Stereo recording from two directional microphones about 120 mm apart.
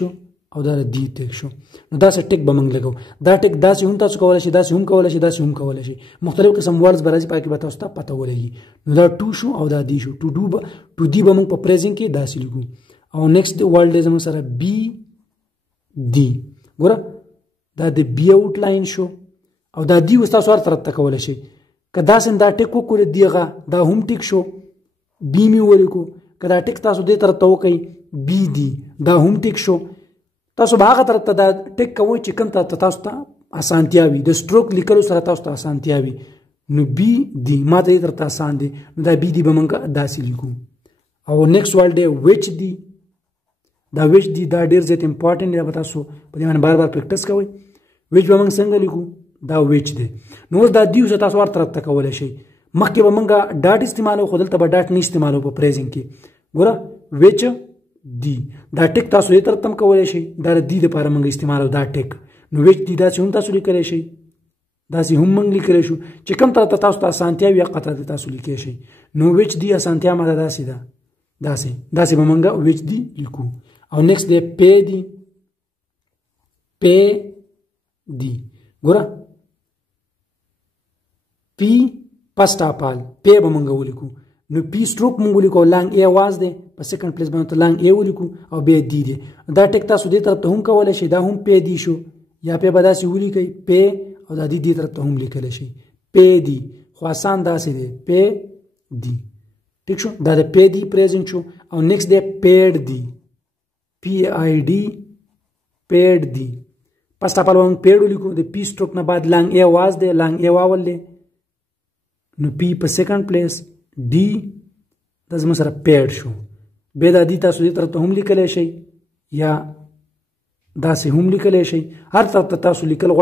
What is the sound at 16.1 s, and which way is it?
Speech, 35° left (ahead or behind).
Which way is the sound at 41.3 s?
40° left (ahead or behind).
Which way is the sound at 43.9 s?
25° left (ahead or behind).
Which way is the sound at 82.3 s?
35° left (ahead or behind).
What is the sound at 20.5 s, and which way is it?
A man's voice, 35° left (ahead or behind).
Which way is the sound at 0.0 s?
35° left (ahead or behind).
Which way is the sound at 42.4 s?
25° left (ahead or behind).